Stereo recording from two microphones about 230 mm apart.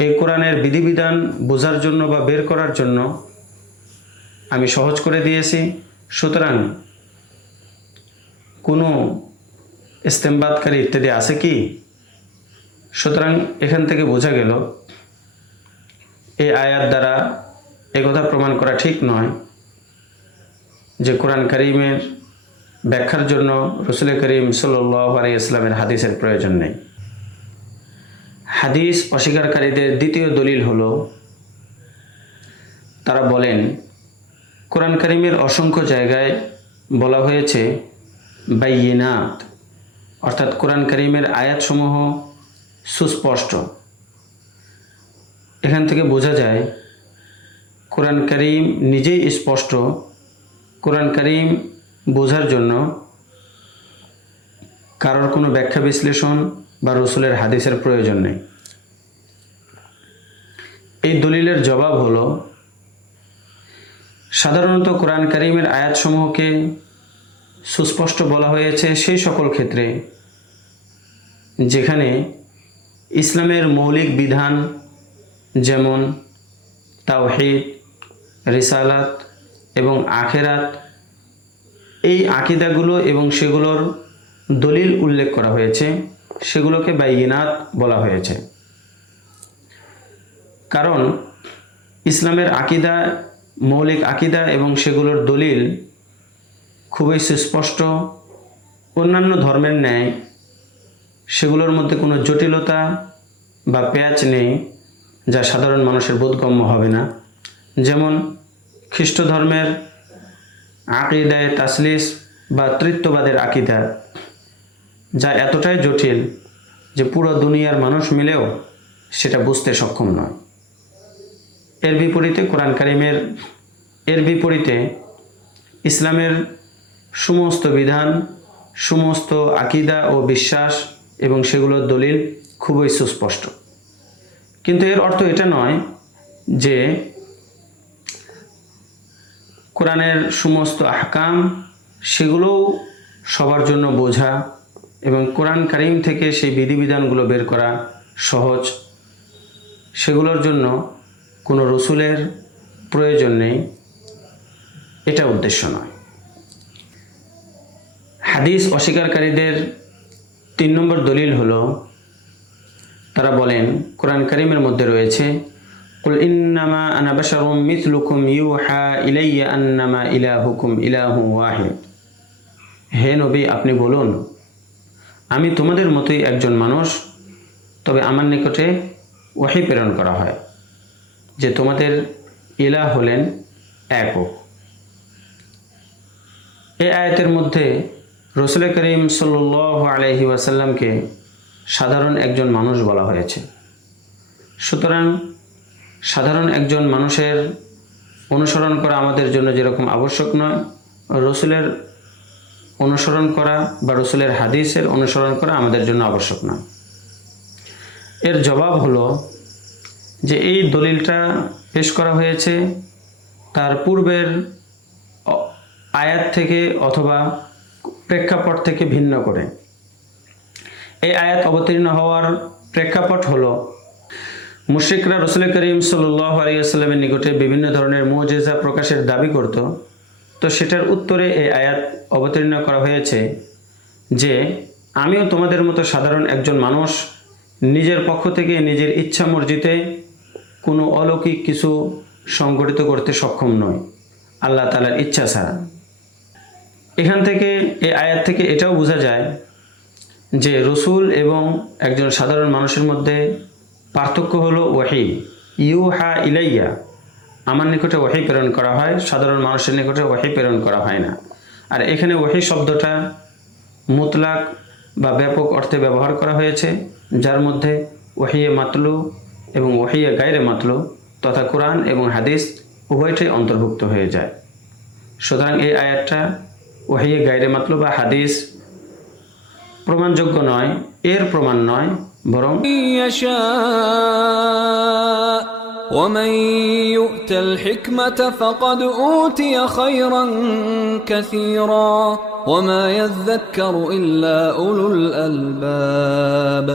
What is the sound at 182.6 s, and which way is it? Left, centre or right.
Speech, left.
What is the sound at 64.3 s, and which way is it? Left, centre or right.
Speech, left.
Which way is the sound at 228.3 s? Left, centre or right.
Left.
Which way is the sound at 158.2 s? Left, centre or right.
Left.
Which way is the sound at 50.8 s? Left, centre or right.
Left.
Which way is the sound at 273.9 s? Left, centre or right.
Left.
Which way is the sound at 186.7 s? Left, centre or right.
Left.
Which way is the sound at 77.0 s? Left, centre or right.
Left.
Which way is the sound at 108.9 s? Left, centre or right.
Left.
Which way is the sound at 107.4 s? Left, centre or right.
Left.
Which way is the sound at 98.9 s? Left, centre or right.
Left.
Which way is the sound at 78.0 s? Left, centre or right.
Left.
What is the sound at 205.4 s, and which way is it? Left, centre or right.
A man's voice, left.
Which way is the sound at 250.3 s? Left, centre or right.
Left.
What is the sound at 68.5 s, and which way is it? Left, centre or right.
Speech, left.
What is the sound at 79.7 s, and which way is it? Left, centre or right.
Speech, left.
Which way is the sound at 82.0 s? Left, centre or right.
Left.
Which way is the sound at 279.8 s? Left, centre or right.
Left.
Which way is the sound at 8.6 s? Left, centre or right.
Left.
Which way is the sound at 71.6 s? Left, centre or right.
Left.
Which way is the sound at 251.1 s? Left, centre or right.
Left.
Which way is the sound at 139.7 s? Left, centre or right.
Left.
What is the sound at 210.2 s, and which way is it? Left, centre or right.
A man's voice, left.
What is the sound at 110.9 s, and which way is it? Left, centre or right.
A man's voice, left.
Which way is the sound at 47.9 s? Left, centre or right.
Left.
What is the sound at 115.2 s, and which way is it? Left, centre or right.
Speech, left.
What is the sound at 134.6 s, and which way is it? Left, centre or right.
Speech, left.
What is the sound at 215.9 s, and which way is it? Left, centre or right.
A man's voice, left.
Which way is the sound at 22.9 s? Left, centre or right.
Left.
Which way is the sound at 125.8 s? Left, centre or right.
Left.